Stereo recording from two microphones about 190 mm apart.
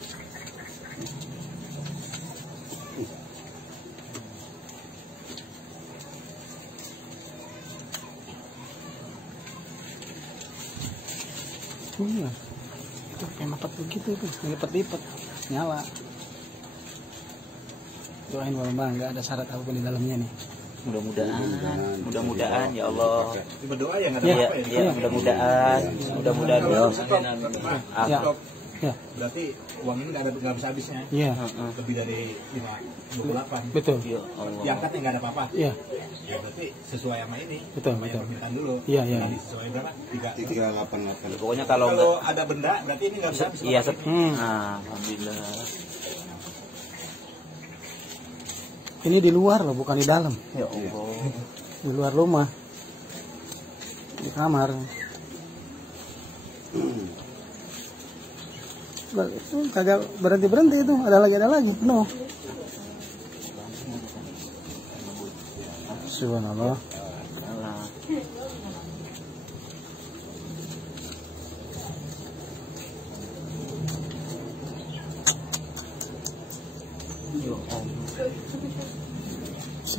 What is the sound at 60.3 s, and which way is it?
Speech, 15° right (ahead or behind).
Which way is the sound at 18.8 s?
10° right (ahead or behind).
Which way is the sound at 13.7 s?
10° right (ahead or behind).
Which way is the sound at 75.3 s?
15° right (ahead or behind).